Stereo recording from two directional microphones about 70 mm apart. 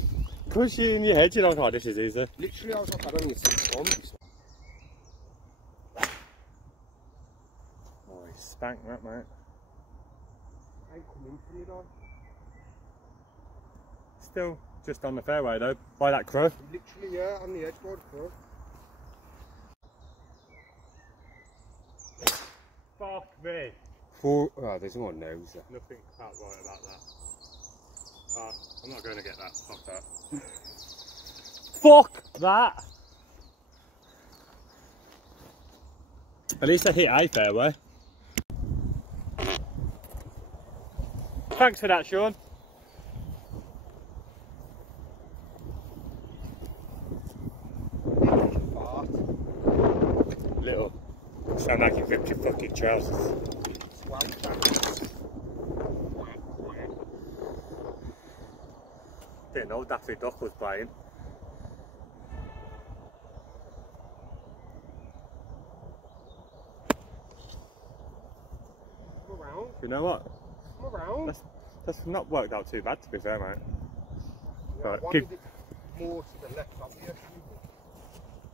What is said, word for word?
可惜你还经常看这些这些。你只要说看到你是我们说。Oh, he's spanked that, mate. Ain't coming for you, though. Still just on the fairway though, by that crow. Literally, yeah, on the edge by the crow. Fuck me. Four, oh, there's no nose there. Nothing quite right about that. Uh, I'm not going to get that. Fuck that. Fuck that! At least I hit a fairway. Thanks for that, Sean. Little. Sound like you ripped your fucking trousers. Didn't know Daffy Duck was playing. Come around. You know what? Come around. That's, that's not worked out too bad, to be fair, mate. Yeah, right, keep... more to the left, obviously.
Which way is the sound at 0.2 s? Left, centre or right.
Left.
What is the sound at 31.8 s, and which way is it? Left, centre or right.
Speech, left.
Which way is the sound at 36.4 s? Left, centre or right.
Left.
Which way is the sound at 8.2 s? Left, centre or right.
Left.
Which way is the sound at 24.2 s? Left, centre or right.
Left.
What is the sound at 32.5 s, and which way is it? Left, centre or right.
Speech, left.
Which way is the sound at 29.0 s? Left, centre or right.
Left.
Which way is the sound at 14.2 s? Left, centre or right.
Left.